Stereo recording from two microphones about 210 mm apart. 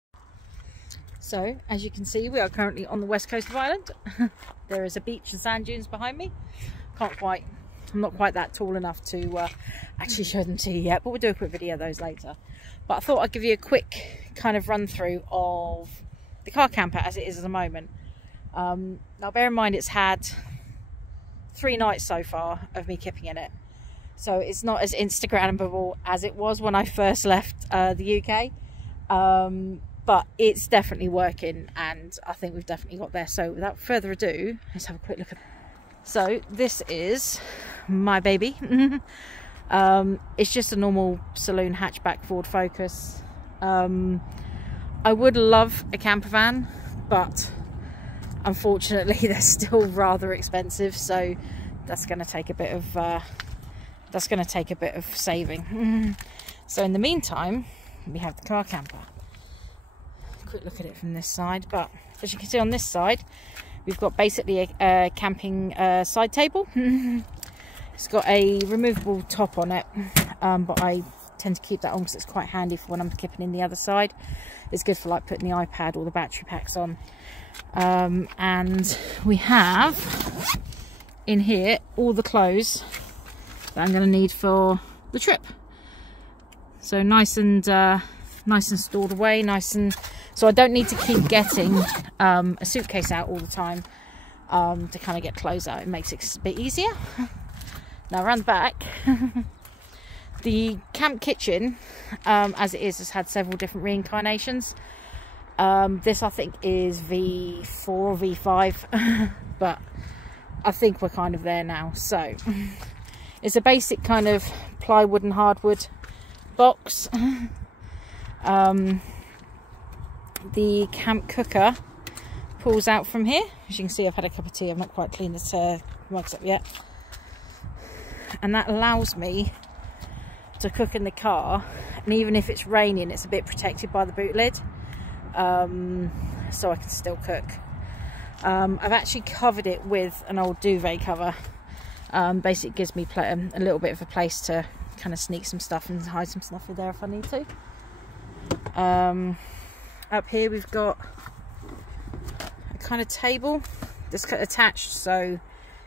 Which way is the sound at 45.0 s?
5° left (ahead or behind).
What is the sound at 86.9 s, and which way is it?
Speech, 15° left (ahead or behind).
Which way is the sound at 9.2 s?
Centre (ahead or behind).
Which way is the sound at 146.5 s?
15° right (ahead or behind).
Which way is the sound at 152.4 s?
15° left (ahead or behind).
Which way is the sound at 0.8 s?
15° left (ahead or behind).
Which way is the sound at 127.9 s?
10° left (ahead or behind).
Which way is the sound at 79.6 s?
5° right (ahead or behind).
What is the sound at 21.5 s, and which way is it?
Speech, 10° left (ahead or behind).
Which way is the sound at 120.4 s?
10° right (ahead or behind).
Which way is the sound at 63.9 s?
5° right (ahead or behind).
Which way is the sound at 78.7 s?
25° right (ahead or behind).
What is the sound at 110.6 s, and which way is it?
Speech, 15° right (ahead or behind).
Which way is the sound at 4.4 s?
10° left (ahead or behind).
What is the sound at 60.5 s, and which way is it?
Speech, 15° left (ahead or behind).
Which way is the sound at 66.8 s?
5° right (ahead or behind).